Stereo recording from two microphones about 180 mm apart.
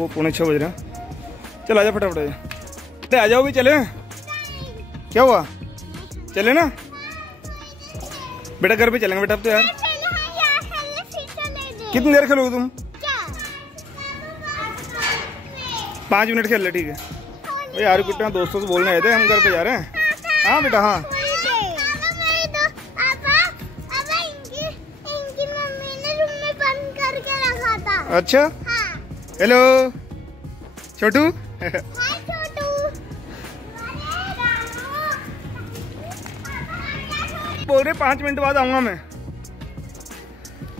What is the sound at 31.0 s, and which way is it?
Speech, 5° right (ahead or behind).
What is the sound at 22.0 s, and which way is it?
Children playing, 20° right (ahead or behind).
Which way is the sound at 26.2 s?
20° right (ahead or behind).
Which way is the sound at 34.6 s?
Centre (ahead or behind).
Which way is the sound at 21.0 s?
40° right (ahead or behind).